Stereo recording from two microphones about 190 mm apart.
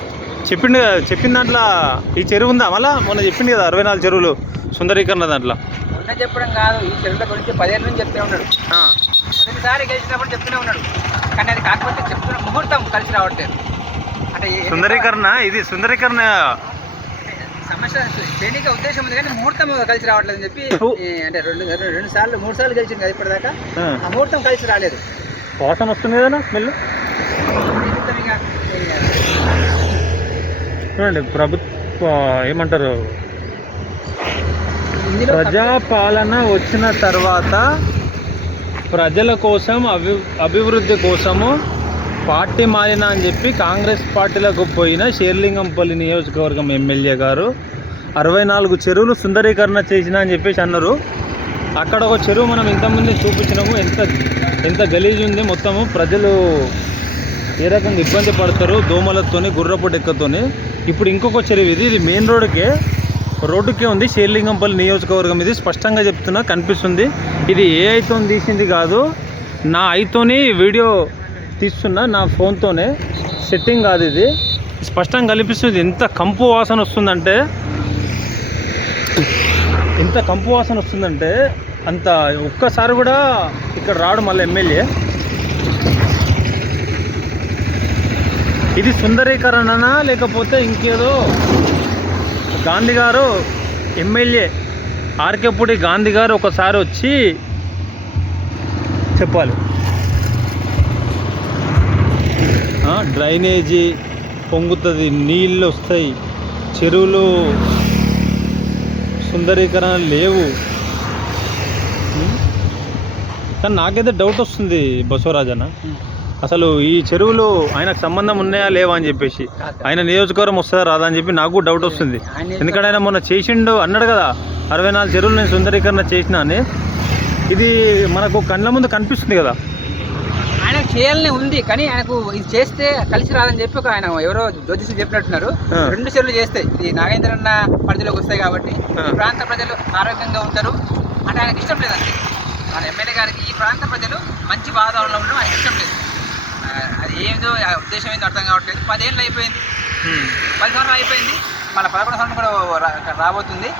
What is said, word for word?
చెప్పిండు కదా, చెప్పిన దాంట్లో ఈ చెరువు ఉందా మళ్ళీ మొన్న చెప్పిండు కదా అరవై నాలుగు చెరువులు సుందరీకరణ దాంట్లో. మొన్న చెప్పడం కాదు, ఈ చెరువుల గురించి పదిహేను నుంచి చెప్తూనే ఉన్నాడు. మొదటిసారి గెలిచినప్పుడు చెప్తూనే ఉన్నాడు, కానీ అది కాకపోతే చెప్తున్న ముహూర్తం కలిసి రావట్లేదు. అంటే సుందరీకరణ ఇది సుందరీకరణ సమస్య చేయడానికి ఉద్దేశం ఉంది, కానీ ముహూర్తం కలిసి రావట్లేదు అని చెప్పి అంటే రెండు రెండు సార్లు మూడు సార్లు గెలిచింది కదా ఇప్పటిదాకా, ఆ ముహూర్తం కలిసి రాలేదు. వాసన వస్తుంది కదా స్మెల్. చూడండి ప్రభుత్వ ఏమంటారు, ప్రజాపాలన వచ్చిన తర్వాత ప్రజల కోసం అభి అభివృద్ధి కోసము పార్టీ మారిన అని చెప్పి కాంగ్రెస్ పార్టీలకు పోయిన షేర్లింగంపల్లి నియోజకవర్గం ఎమ్మెల్యే గారు అరవై నాలుగు చెరువులు సుందరీకరణ చేసిన అని చెప్పేసి అన్నారు. అక్కడ ఒక చెరువు మనం ఇంతకుముందు చూపించినాము, ఎంత ఎంత గలీజ్ ఉంది, మొత్తము ప్రజలు ఏ రకంగా ఇబ్బంది పడతారు దోమలతోని గుర్రపు డెక్కతోని. ఇప్పుడు ఇంకొక చెరువు ఇది, ఇది మెయిన్ రోడ్డుకే రోడ్డుకే ఉంది, షేర్లింగంపల్లి నియోజకవర్గం. ఇది స్పష్టంగా చెప్తున్నా కనిపిస్తుంది. ఇది ఏ ఐతో తీసింది కాదు, నా ఐతోని వీడియో తీస్తున్నా, నా ఫోన్తోనే సెట్టింగ్ కాదు, ఇది స్పష్టంగా కనిపిస్తుంది. ఎంత కంపు వాసన వస్తుందంటే ఎంత కంపు వాసన వస్తుందంటే అంత ఒక్కసారి కూడా ఇక్కడ రాడు మళ్ళీ ఎమ్మెల్యే. ఇది సుందరీకరణనా లేకపోతే ఇంకేదో గాంధీ గారు ఎమ్మెల్యే ఆర్కేపూడి గాంధీ గారు ఒకసారి వచ్చి చెప్పాలి. డ్రైనేజీ పొంగుతుంది, నీళ్ళు వస్తాయి, చెరువులు సుందరీకరణ లేవు. కానీ నాకైతే డౌట్ వస్తుంది బసవరాజన్న, అసలు ఈ చెరువులు ఆయనకు సంబంధం ఉన్నాయా లేవా అని చెప్పేసి, ఆయన నియోజకవర్గం వస్తుందా రాదా అని చెప్పి నాకు డౌట్ వస్తుంది. ఎందుకంటే ఆయన మొన్న చేసిండు అన్నాడు కదా అరవై నాలుగు చెరువులు నేను సుందరీకరణ చేసినా అని. ఇది మనకు కళ్ళ ముందు కనిపిస్తుంది కదా, ఆయన చేయాలనే ఉంది, కానీ ఆయనకు ఇది చేస్తే కలిసి రాదని చెప్పి ఒక ఆయన ఎవరో జ్యోతిషులు చెప్పినట్టున్నారు. రెండు చెరువులు చేస్తే ఇది నాగేంద్రన్న పరిధిలోకి వస్తాయి కాబట్టి ఈ ప్రాంత ప్రజలు ఆరోగ్యంగా ఉంటారు అంటే ఆయనకు ఇష్టం లేదండి. మన ఎమ్మెల్యే గారికి ఈ ప్రాంత ప్రజలు మంచి వాతావరణంలో ఉండడం ఆయనకు ఇష్టం లేదు. అది ఏదో ఉద్దేశం ఏందో అర్థం కావట్లేదు. పదేళ్ళు అయిపోయింది, పది సంవత్సరాలు అయిపోయింది, మళ్ళీ పదకొండు సంవత్సరం కూడా రాబోతుంది.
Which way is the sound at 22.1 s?
45° left (ahead or behind).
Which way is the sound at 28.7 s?
60° left (ahead or behind).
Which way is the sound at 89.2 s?
10° left (ahead or behind).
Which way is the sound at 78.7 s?
60° left (ahead or behind).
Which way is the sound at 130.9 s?
Centre (ahead or behind).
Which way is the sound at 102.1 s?
35° right (ahead or behind).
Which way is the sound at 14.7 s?
10° right (ahead or behind).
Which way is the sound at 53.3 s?
50° left (ahead or behind).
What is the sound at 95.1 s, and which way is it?
Speech, centre (ahead or behind).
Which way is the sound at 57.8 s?
55° left (ahead or behind).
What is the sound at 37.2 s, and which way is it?
Speech, 15° left (ahead or behind).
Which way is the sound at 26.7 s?
60° left (ahead or behind).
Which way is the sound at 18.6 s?
55° left (ahead or behind).